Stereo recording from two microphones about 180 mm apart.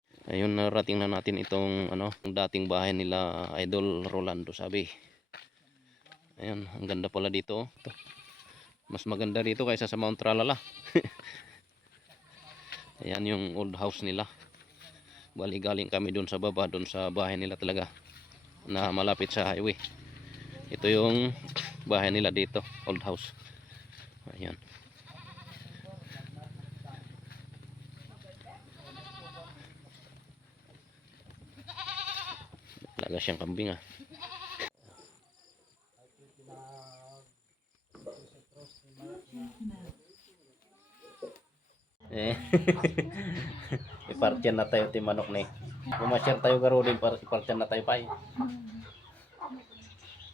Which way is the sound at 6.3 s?
5° left (ahead or behind).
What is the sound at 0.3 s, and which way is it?
Speech, centre (ahead or behind).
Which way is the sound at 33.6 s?
5° right (ahead or behind).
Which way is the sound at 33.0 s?
10° right (ahead or behind).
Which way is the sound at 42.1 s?
10° left (ahead or behind).